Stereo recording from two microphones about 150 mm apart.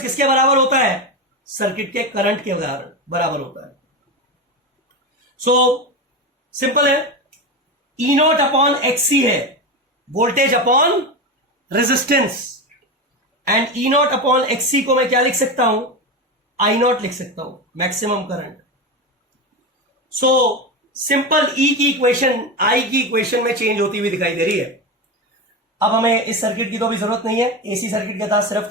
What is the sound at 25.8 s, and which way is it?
Speech, 20° right (ahead or behind).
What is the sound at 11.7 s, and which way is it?
Speech, 85° right.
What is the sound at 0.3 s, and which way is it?
A man's voice, 55° right (ahead or behind).